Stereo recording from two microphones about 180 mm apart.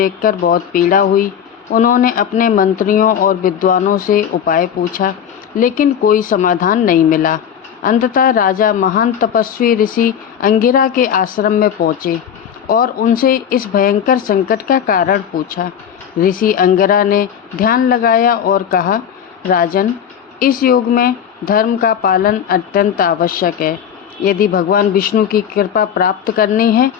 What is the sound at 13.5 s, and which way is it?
A woman's voice, 50° left (ahead or behind).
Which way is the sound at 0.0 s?
50° left (ahead or behind).